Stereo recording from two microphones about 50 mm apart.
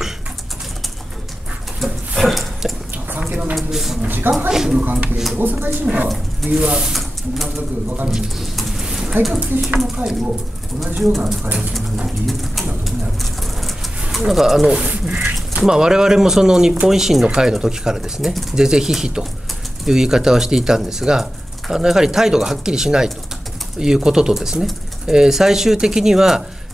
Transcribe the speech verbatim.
関係の内容です。時間配分の関係で、大阪維新の理由はなんとなく分かるんですけど、改革結集の会を同じような扱いをする理由っていうのはどこにあるんですか。なんかあの、まあ、我々もその日本維新の会の時からですね、是々非々という言い方をしていたんですが、あのやはり態度がはっきりしないということとですね、えー、最終的には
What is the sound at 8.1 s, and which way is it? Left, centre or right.
Bird, centre.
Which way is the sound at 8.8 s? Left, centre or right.
Centre.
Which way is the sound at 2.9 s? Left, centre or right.
Right.